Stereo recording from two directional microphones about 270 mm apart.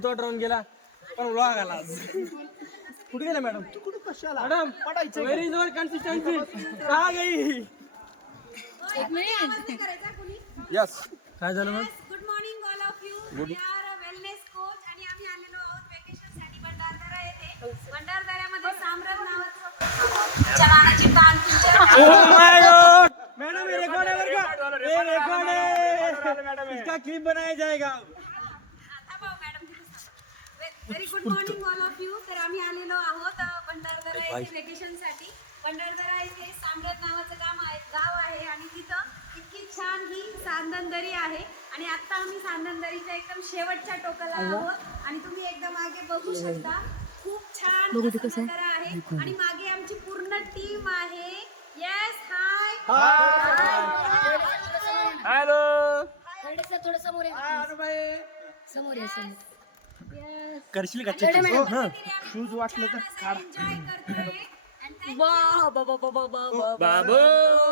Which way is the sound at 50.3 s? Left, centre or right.
Centre.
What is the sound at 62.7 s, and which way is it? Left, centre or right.
Speech, right.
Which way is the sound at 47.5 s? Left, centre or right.
Right.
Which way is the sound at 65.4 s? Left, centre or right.
Left.